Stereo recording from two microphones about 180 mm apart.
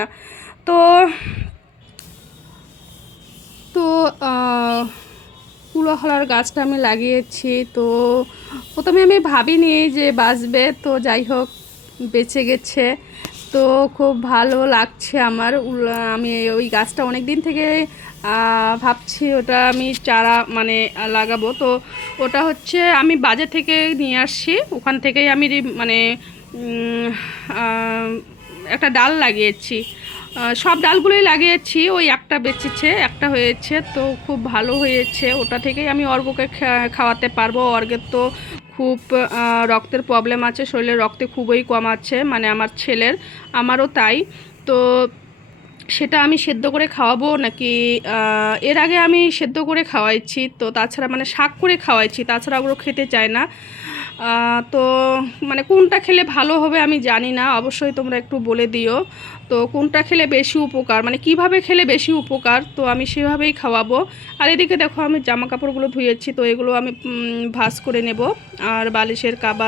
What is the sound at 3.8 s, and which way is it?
A woman's voice, 15° left (ahead or behind).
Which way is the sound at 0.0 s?
10° left (ahead or behind).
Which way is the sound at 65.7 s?
20° left (ahead or behind).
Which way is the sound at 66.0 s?
5° left (ahead or behind).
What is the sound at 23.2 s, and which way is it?
A woman's voice, 5° left (ahead or behind).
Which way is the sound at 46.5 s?
10° left (ahead or behind).